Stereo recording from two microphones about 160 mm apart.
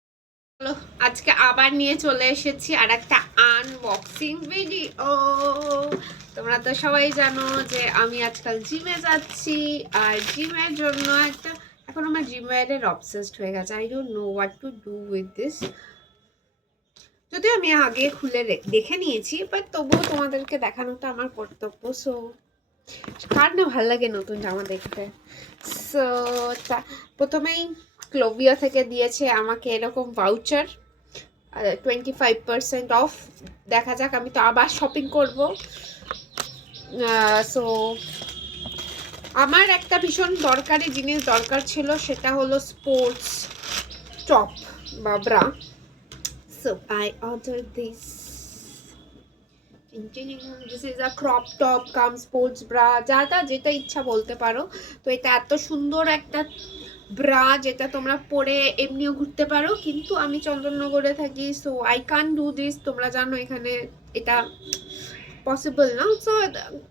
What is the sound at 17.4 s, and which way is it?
Speech, 45° right (ahead or behind).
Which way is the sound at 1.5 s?
45° right (ahead or behind).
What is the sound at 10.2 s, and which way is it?
Speech, 45° right (ahead or behind).